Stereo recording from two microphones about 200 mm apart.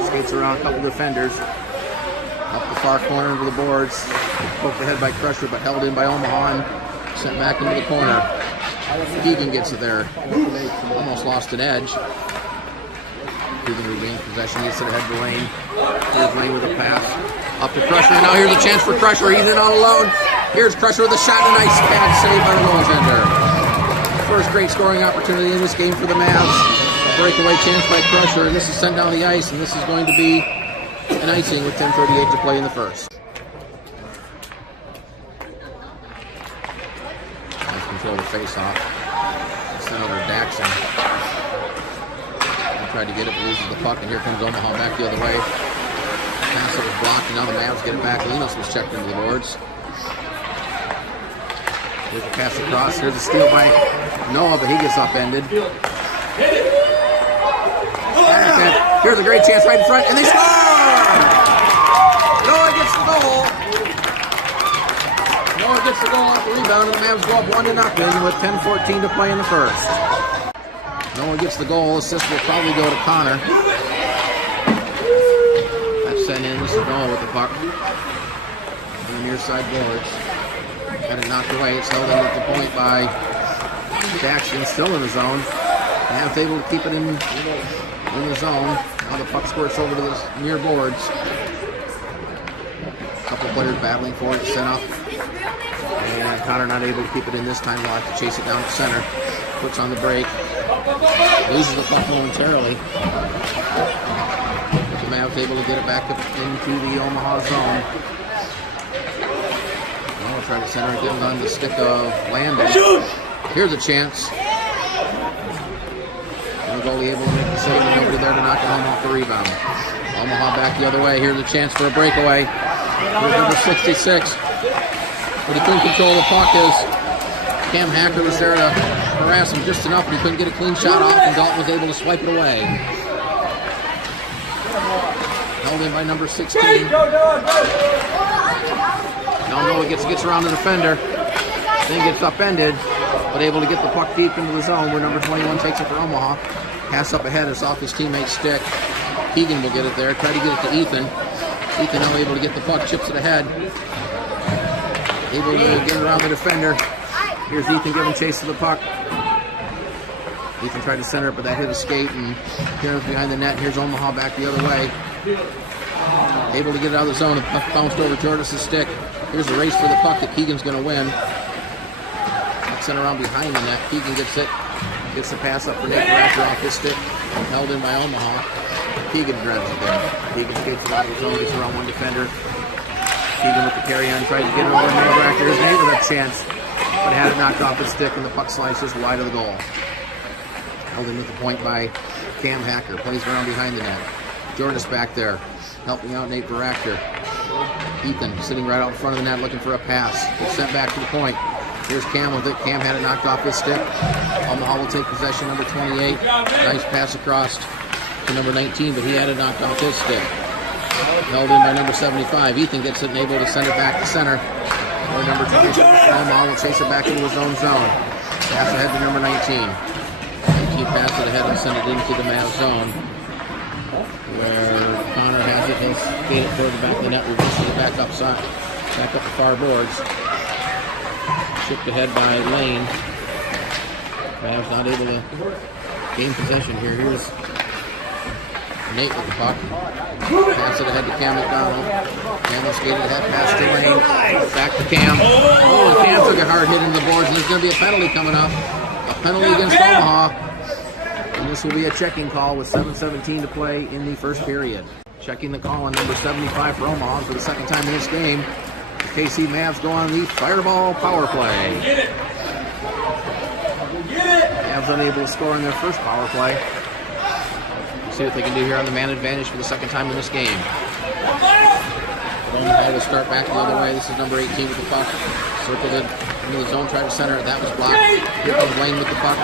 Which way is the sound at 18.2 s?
Centre (ahead or behind).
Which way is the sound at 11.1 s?
20° right (ahead or behind).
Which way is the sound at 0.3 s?
15° right (ahead or behind).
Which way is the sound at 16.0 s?
10° right (ahead or behind).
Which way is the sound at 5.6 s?
20° right (ahead or behind).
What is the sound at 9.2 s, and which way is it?
Speech, 20° right (ahead or behind).